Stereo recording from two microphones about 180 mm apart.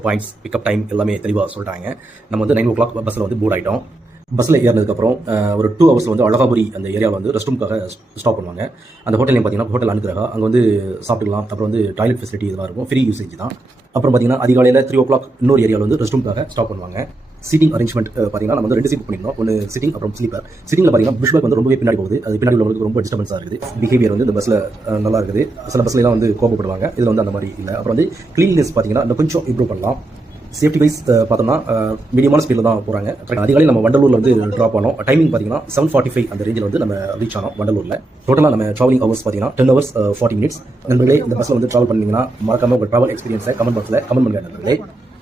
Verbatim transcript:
Points pickup time எல்லாமே தெளிவாக சொல்லிட்டாங்க. நம்ம வந்து நைன் ஓ கிளாக் பஸ்ஸில் வந்து போர்ட் ஆகிட்டோம். பஸ்ஸில் ஏறினதுக்கப்புறம் ஒரு டூ ஹவர்ஸில் வந்து அழகாபுரி அந்த ஏரியாவில் வந்து ரெஸ்ட் ரூமுக்காக ஸ்டாப் பண்ணுவாங்க. அந்த ஹோட்டல் நேம் பார்த்தீங்கன்னா ஹோட்டல் அனுகிரகா. அங்கே வந்து சாப்பிட்டுக்கலாம். அப்புறம் வந்து டாய்லெட் ஃபெசிலிட்டி இதெல்லாம் இருக்கும், ஃப்ரீ யூசேஜ் தான். அப்புறம் பார்த்தீங்கன்னா அதிகாலையில் த்ரீ ஓ கிளாக் இன்னொரு ஏரியாவில் வந்து ரெஸ்ட் ரூமுக்காக ஸ்டாப் பண்ணுவாங்க. சீட்டிங் அரேஞ்ச்மெண்ட் பார்த்தீங்கன்னா நம்ம வந்து ரெண்டு சீட் பண்ணியிருந்தோம், ஒன்று சிட்டிங் அப்புறம் ஸ்லீப்பர். சிட்டிங்கில் பார்த்தீங்கன்னா புஷ் பேக் வந்து ரொம்பவே பின்னாடி போகுது. அது பின்னாடி உள்ளவங்களுக்கு ரொம்ப டிஸ்டர்பன்ஸாக இருக்குது. பிஹேவியர் வந்து இந்த பஸ்ஸில் நல்லா இருக்குது. சில பஸ்லாம் வந்து கோபப்படுவாங்க, இதில் வந்து அந்த மாதிரி இல்லை. அப்புறம் வந்து க்ளீனினஸ் பார்த்தீங்கன்னா இன்னும் கொஞ்சம் இம்ப்ரூவ் பண்ணலாம். சேஃப்டி வைஸ் பார்த்தோம்னா மீடியமான ஸ்பீடில் தான் போகிறாங்க. அதிகாலை நம்ம வண்டலூரில் வந்து ட்ராப் ஆனோம். டைமிங் பார்த்தீங்கன்னா செவன் ஃபார்ட்டி ஃபைவ் அந்த ரேஞ்சில் வந்து நம்ம ரீச் ஆனோம் வண்டலூரில். டோட்டலாக நம்ம ட்ராவலிங் ஹவர்ஸ் பார்த்தீங்கன்னா டென் ஹவர்ஸ் ஃபார்ட்டி மினிட்ஸ். நண்பர்களே, இந்த பஸ்ஸில் வந்து ட்ராவல் பண்ணிங்கன்னா மறக்காம உங்கள் ட்ராவல் எக்ஸ்பீரியன்ஸை கமெண்ட் பாக்ஸில் கமெண்ட் பண்ணுங்க நண்பர்களே.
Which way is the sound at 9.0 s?
10° right (ahead or behind).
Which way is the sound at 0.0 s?
5° right (ahead or behind).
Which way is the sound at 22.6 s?
20° right (ahead or behind).